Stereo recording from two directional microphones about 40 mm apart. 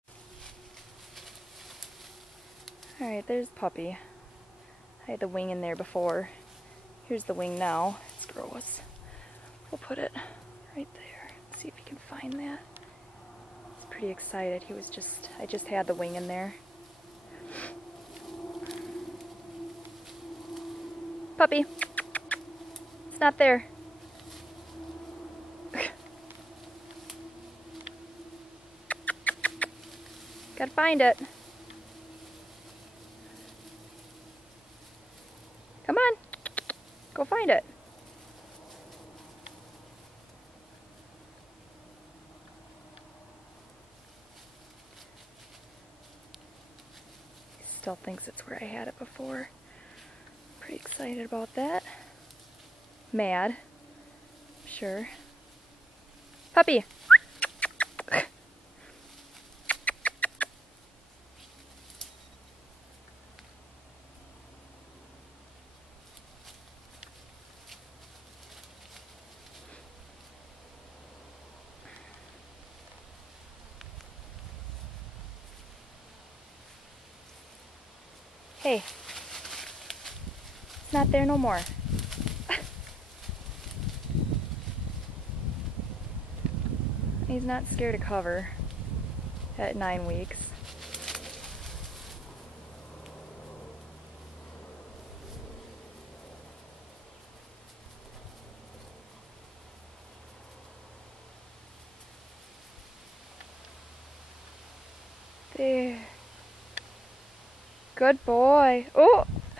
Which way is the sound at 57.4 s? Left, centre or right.
Left.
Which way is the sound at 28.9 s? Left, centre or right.
Left.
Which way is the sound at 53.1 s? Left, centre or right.
Left.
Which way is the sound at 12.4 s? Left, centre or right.
Centre.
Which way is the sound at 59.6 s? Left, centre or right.
Left.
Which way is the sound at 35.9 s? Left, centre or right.
Left.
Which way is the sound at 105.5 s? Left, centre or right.
Centre.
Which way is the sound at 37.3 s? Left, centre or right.
Left.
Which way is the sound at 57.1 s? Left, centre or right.
Centre.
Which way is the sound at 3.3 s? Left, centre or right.
Left.